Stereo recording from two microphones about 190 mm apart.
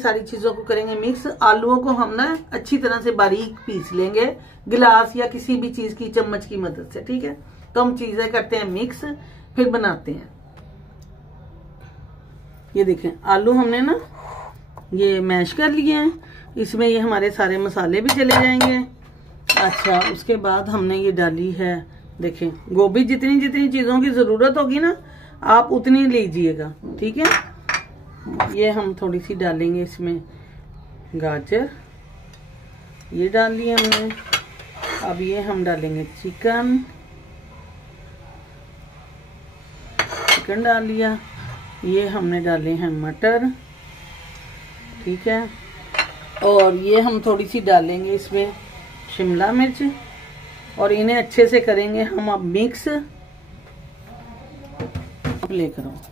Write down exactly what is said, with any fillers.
सारी चीजों को करेंगे मिक्स। आलूओं को हम ना अच्छी तरह से बारीक पीस लेंगे गिलास या किसी भी चीज की चम्मच की मदद से, ठीक है। तो हम चीजें करते हैं मिक्स, फिर बनाते हैं। ये देखें आलू हमने ना ये मैश कर लिए हैं, इसमें ये हमारे सारे मसाले भी चले जाएंगे। अच्छा, उसके बाद हमने ये डाली है, देखें गोभी, जितनी जितनी चीजों की जरूरत होगी ना आप उतनी लीजिएगा, ठीक है। ये हम थोड़ी सी डालेंगे इसमें गाजर, ये डाल लिया हमने। अब ये हम डालेंगे चिकन, चिकन डाल लिया। ये हमने डाले हैं मटर, ठीक है। और ये हम थोड़ी सी डालेंगे इसमें शिमला मिर्च, और इन्हें अच्छे से करेंगे हम अब मिक्स। प्ले करो।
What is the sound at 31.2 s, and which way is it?
Speech, 10° left (ahead or behind).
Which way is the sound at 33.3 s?
15° left (ahead or behind).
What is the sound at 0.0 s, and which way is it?
A woman's voice, 10° left (ahead or behind).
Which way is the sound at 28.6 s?
10° left (ahead or behind).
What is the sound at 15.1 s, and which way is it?
A woman's voice, 10° left (ahead or behind).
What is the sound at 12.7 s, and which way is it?
A woman's voice, 15° left (ahead or behind).